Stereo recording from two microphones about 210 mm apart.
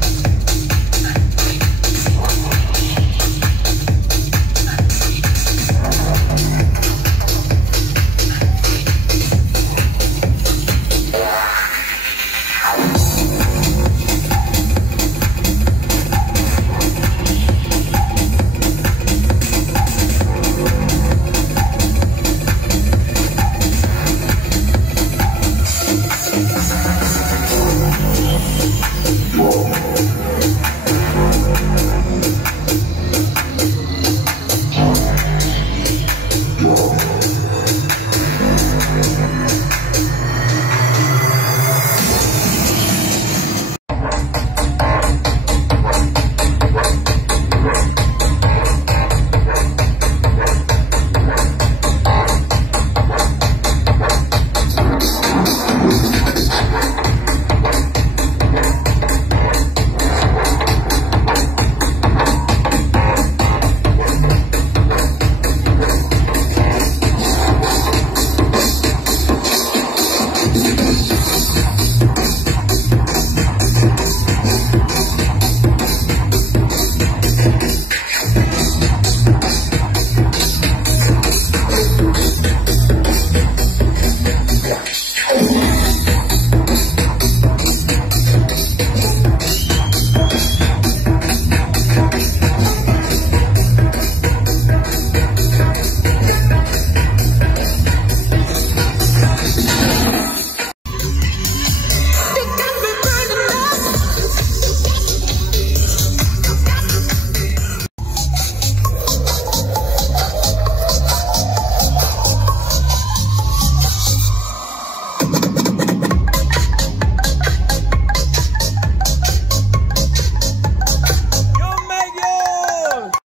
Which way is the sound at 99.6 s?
5° left (ahead or behind).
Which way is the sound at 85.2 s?
35° right (ahead or behind).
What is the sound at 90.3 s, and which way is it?
Music, centre (ahead or behind).